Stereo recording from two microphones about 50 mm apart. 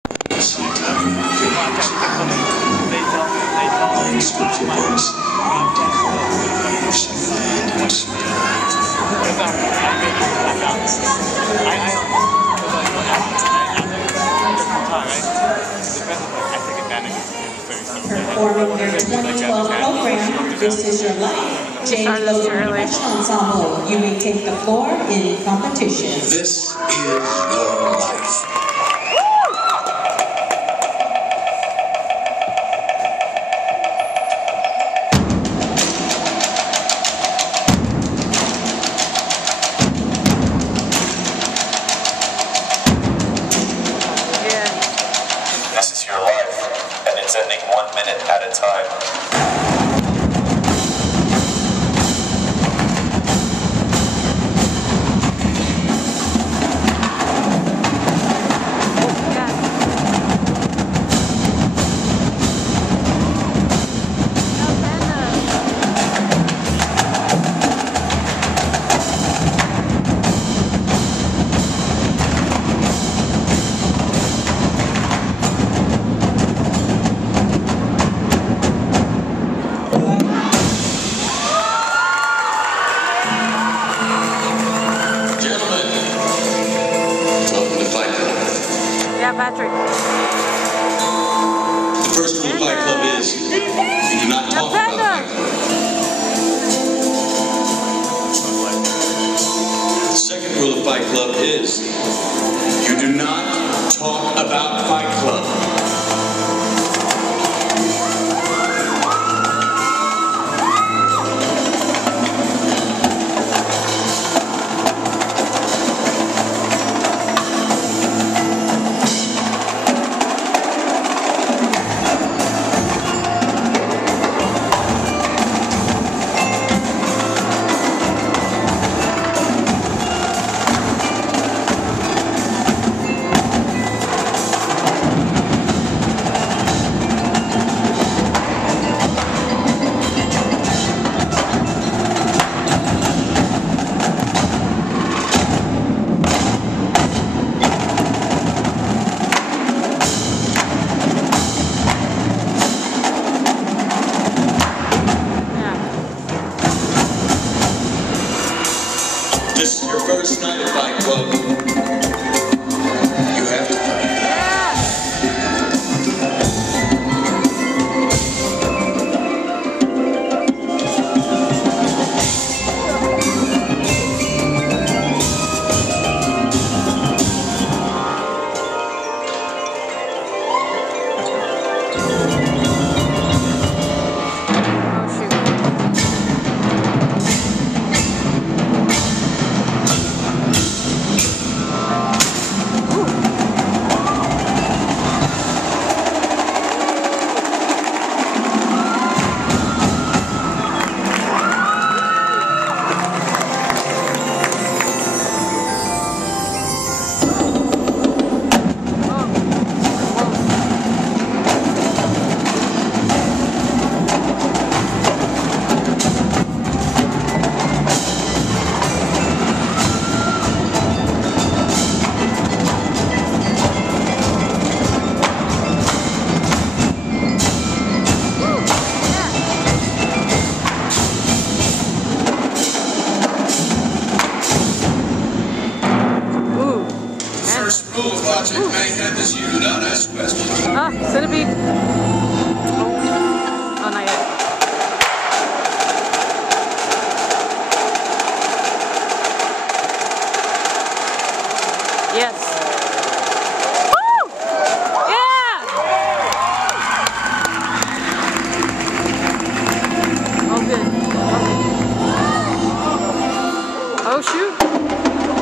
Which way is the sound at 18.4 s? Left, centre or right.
Centre.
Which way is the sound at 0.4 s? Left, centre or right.
Left.